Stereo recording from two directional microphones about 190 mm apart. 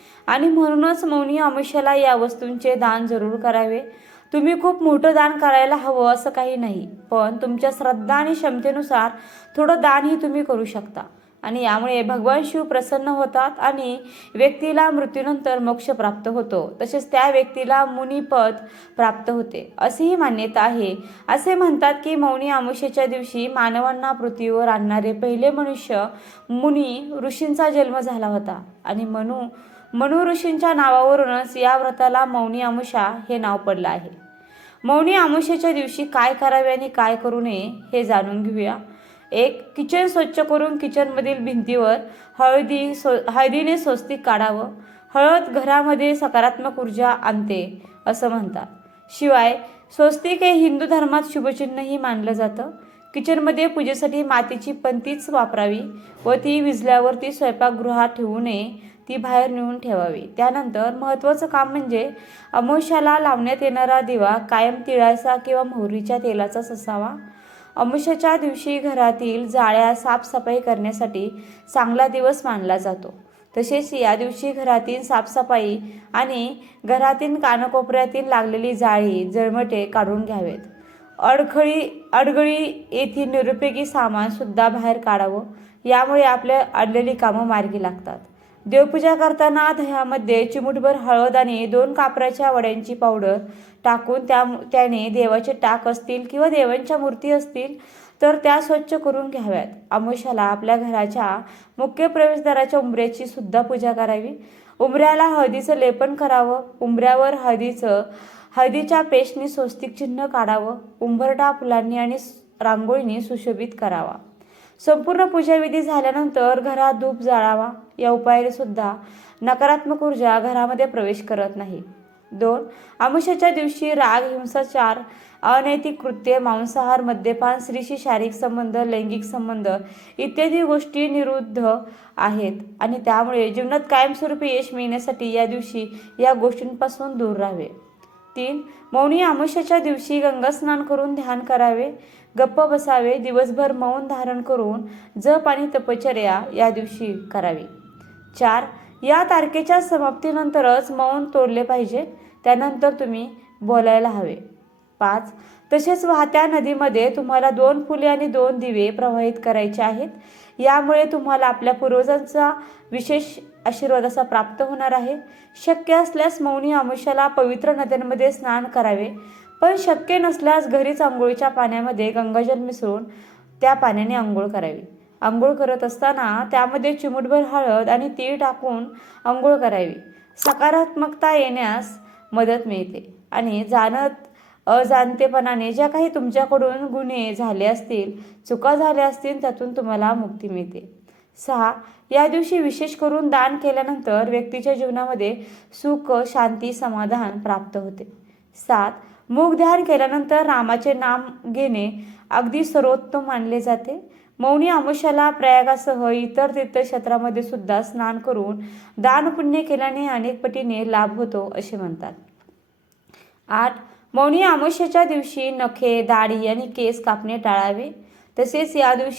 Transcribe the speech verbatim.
आणि म्हणूनच मौनी अमावस्येला या वस्तूंचे दान जरूर करावे. तुम्ही खूप मोठं दान करायला हवं असं काही नाही, पण तुमच्या श्रद्धा आणि क्षमतेनुसार थोडं दानही तुम्ही करू शकता आणि यामुळे भगवान शिव प्रसन्न होतात आणि व्यक्तीला मृत्यूनंतर मोक्ष प्राप्त होतो. तसेच त्या व्यक्तीला मुनिपद प्राप्त होते अशीही मान्यता आहे. असे म्हणतात की मौनी अमावस्येच्या दिवशी मानवांना पृथ्वीवर आणणारे पहिले मनुष्य मुनी ऋषींचा जन्म झाला होता आणि मनु मनु ऋषींच्या नावावरूनच या व्रताला मौनी अमावस्या हे नाव पडलं आहे. मौनी अमावस्येच्या दिवशी काय करावे आणि काय करू नये हे जाणून घेऊया. एक, किचन स्वच्छ करून किचनमधील भिंतीवर हळदी सो हळदीने स्वस्तिक काढावं. हळद घरामध्ये सकारात्मक ऊर्जा आणते असं म्हणतात. शिवाय स्वस्तिक हे हिंदू धर्मात शुभचिन्हही मानलं जातं. किचनमध्ये पूजेसाठी मातीची पंतीच वापरावी व ती विजल्यावर ती स्वयंपाकगृहात ठेवू नये, ती बाहेर नेऊन ठेवावी. त्यानंतर महत्त्वाचं काम म्हणजे अमावस्याला लावण्यात येणारा दिवा कायम तिळाचा किंवा मोहरीच्या तेलाचाच असावा. अमावस्येच्या दिवशी घरातील जाळ्या साफसफाई करण्यासाठी चांगला दिवस मानला जातो. तसेच या दिवशी घरातील साफसफाई आणि घरातील कानाकोपऱ्यातील लागलेली जाळी जळमटे काढून घ्यावेत. अडखळी अडगळी येथील निरुपयोगी सामान सुद्धा बाहेर काढावं. यामुळे आपल्या अडलेली कामं मार्गी लागतात. देवपूजा करताना दह्यामध्ये चिमूटभर हळद आणि दोन कापराच्या वड्यांची पावडर टाकून त्या त्याने देवाचे टाक असतील किंवा देवांच्या मूर्ती असतील तर त्या स्वच्छ करून घ्याव्यात. अमावस्याला आपल्या घराच्या मुख्य प्रवेशद्वाराच्या उंबऱ्याची सुद्धा पूजा करावी. उंबऱ्याला हळदीचं लेपन करावं. उंबऱ्यावर हळदीचं हळदीच्या पेस्टने स्वस्तिक चिन्ह काढावं. उंबरठा फुलांनी आणि रांगोळीने सुशोभित करावा. संपूर्ण पूजाविधी झाल्यानंतर घरात धूप जाळावा. या उपायाने सुद्धा नकारात्मक ऊर्जा घरामध्ये प्रवेश करत नाही. दोन, अमावस्येच्या दिवशी राग, हिंसाचार, अनैतिक कृत्ये, मांसाहार, मद्यपान, स्त्रीशी शारीरिक संबंध, लैंगिक संबंध इत्यादी गोष्टी निरुद्ध आहेत आणि त्यामुळे जीवनात कायमस्वरूपी यश मिळण्यासाठी या दिवशी या गोष्टींपासून दूर राहावे. तीन, मौनी अमावस्येच्या दिवशी गंगा स्नान करून ध्यान करावे. गप्प बसावे. दिवसभर मौन धारण करून जप आणि तपश्चर्या या दिवशी करावी. चार, या तारखेच्या समाप्तीनंतरच मौन तोडले पाहिजे. त्यानंतर तुम्ही बोलायला हवे. पाच, तसेच वाहत्या नदीमध्ये तुम्हाला दोन फुले आणि दोन दिवे प्रवाहित करायचे आहेत. यामुळे तुम्हाला आपल्या पूर्वजांचा विशेष आशीर्वाद असा प्राप्त होणार आहे. शक्य असल्यास मौनी अमावस्येला पवित्र नद्यांमध्ये स्नान करावे, पण शक्य नसल्यास घरीच आंघोळीच्या पाण्यामध्ये गंगाजल मिसळून त्या पाण्याने आंघोळ करावी. आंघोळ करत असताना त्यामध्ये चिमूटभर हळद आणि तीळ टाकून आंघोळ करावी. सकारात्मकता येण्यास मदत मिळते आणि जाणत अजाणतेपणाने ज्या काही तुमच्याकडून गुन्हे झाले असतील, चुका झाल्या असतील, त्यातून तुम्हाला मुक्ती मिळते. सहा, या दिवशी विशेष करून दान केल्यानंतर व्यक्तीच्या जीवनामध्ये सुख, शांती, समाधान प्राप्त होते. सात, मूग ध्यान केल्यानंतर रामाचे नाम घेणे अगदी सर्वोत्तम मानले जाते. मौनी अमावस्येला प्रयागासह इतर तीर्थक्षेत्रामध्ये सुद्धा स्नान करून दान पुण्य केल्याने अनेक पटीने लाभ होतो असे म्हणतात. आठ, मौनी अमावस्येच्या दिवशी नखे, दाढी आणि केस कापणे टाळावे. तसेच या दिवशी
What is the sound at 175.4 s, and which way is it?
A woman's voice, 5° left (ahead or behind).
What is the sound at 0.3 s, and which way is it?
A woman's voice, centre (ahead or behind).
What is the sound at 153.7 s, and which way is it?
A woman's voice, centre (ahead or behind).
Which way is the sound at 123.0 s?
Centre (ahead or behind).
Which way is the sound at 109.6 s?
Centre (ahead or behind).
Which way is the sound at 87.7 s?
Centre (ahead or behind).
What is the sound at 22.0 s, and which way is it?
A woman's voice, centre (ahead or behind).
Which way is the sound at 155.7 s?
Centre (ahead or behind).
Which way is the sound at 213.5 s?
5° left (ahead or behind).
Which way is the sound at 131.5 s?
Centre (ahead or behind).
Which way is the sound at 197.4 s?
Centre (ahead or behind).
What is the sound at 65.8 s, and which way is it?
A woman's voice, centre (ahead or behind).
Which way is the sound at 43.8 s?
Centre (ahead or behind).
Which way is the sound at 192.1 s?
Centre (ahead or behind).